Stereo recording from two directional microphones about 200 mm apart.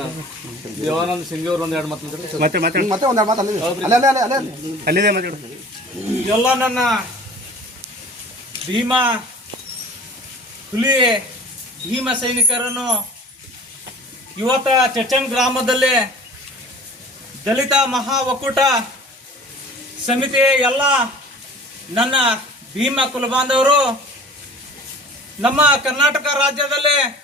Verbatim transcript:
ದೇವಾನಂದ ಸಿಂಗ್ ಅವರು ಒಂದು ಎರಡು ಮಾತು ಮತ್ತೆ ಮತ್ತೆ ಮತ್ತೆ ಒಂದೆರಡು ಮಾತು ಅಲ್ಲಿದೆ ಅಲ್ಲೇ ಅಲ್ಲೇ ಅಲ್ಲೇ ಅಲ್ಲಿದೆ ಮಾತಾಡು. ಎಲ್ಲ ನನ್ನ ಭೀಮಾ ಹುಲಿ ಭೀಮ ಸೈನಿಕರನ್ನು ಇವತ್ತ ಚಚ್ಚನ್ ಗ್ರಾಮದಲ್ಲಿ ದಲಿತ ಮಹಾ ಒಕ್ಕೂಟ ಸಮಿತಿ ಎಲ್ಲ ನನ್ನ ಭೀಮ ಕುಲಬಾಂಧವರು ನಮ್ಮ ಕರ್ನಾಟಕ ರಾಜ್ಯದಲ್ಲಿ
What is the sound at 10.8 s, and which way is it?
Speech, 20° right (ahead or behind).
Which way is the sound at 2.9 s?
20° right (ahead or behind).